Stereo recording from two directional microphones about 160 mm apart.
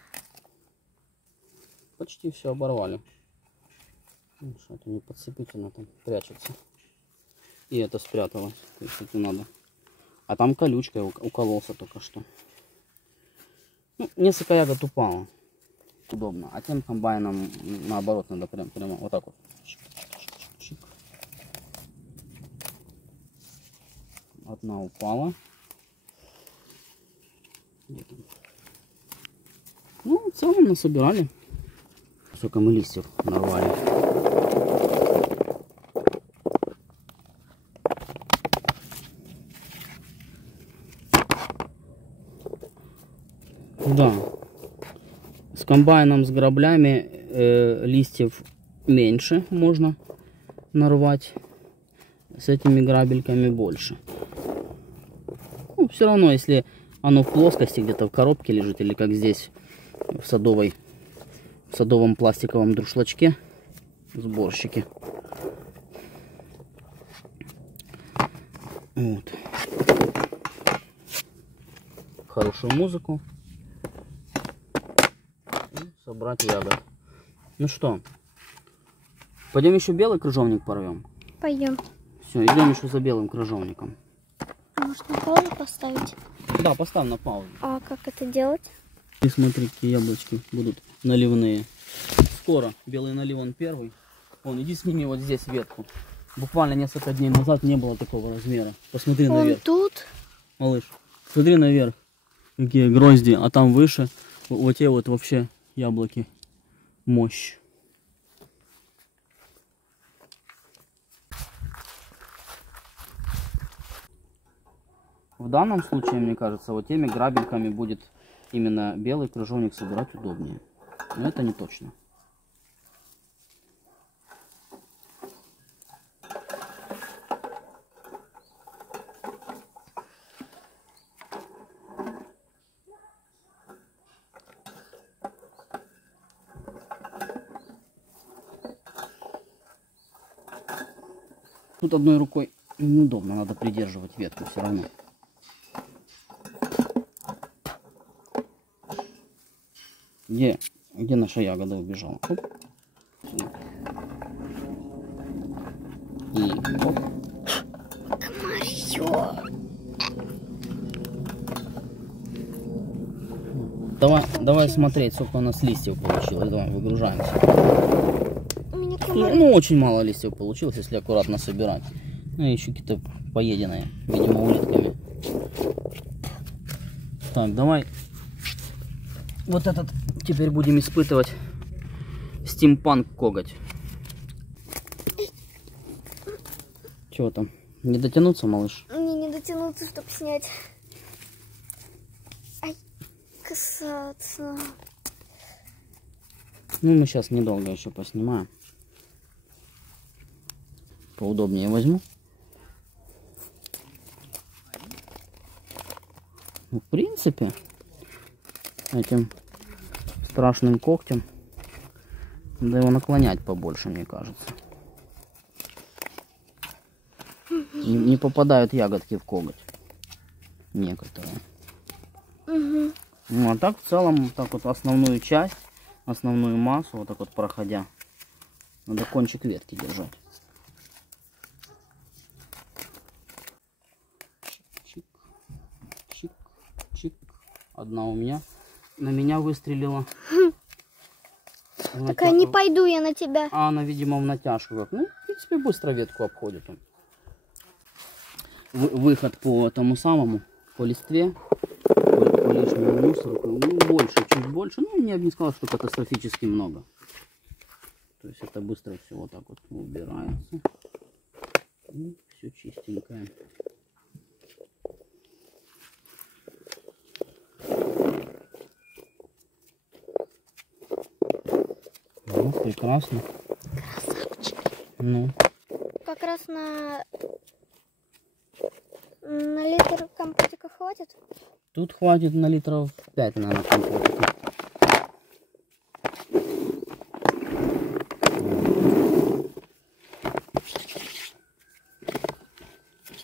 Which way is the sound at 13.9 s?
50° left (ahead or behind).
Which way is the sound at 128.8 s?
5° left (ahead or behind).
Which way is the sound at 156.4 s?
20° left (ahead or behind).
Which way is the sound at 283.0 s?
25° right (ahead or behind).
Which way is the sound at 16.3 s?
20° left (ahead or behind).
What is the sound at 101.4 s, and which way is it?
Speech, 75° left (ahead or behind).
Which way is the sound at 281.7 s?
55° right (ahead or behind).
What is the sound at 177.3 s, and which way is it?
Speech, 25° right (ahead or behind).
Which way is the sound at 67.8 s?
70° right (ahead or behind).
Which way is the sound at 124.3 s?
15° right (ahead or behind).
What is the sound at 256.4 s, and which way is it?
Speech, 15° right (ahead or behind).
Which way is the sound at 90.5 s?
60° left (ahead or behind).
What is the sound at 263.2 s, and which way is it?
Speech, 5° left (ahead or behind).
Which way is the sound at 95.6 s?
5° left (ahead or behind).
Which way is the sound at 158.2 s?
10° right (ahead or behind).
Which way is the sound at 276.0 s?
10° left (ahead or behind).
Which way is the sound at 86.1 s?
25° right (ahead or behind).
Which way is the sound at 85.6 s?
30° right (ahead or behind).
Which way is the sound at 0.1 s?
Centre (ahead or behind).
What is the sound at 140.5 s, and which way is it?
Dishes, 20° right (ahead or behind).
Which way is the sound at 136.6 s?
5° right (ahead or behind).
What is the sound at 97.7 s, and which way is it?
Speech, 60° left (ahead or behind).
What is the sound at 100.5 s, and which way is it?
Speech, 90° left.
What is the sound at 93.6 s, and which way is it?
Speech, 75° left (ahead or behind).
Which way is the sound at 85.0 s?
10° left (ahead or behind).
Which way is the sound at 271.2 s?
5° right (ahead or behind).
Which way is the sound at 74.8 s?
30° left (ahead or behind).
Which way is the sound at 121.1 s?
20° right (ahead or behind).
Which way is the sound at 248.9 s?
60° right (ahead or behind).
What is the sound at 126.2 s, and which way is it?
Dishes, 5° right (ahead or behind).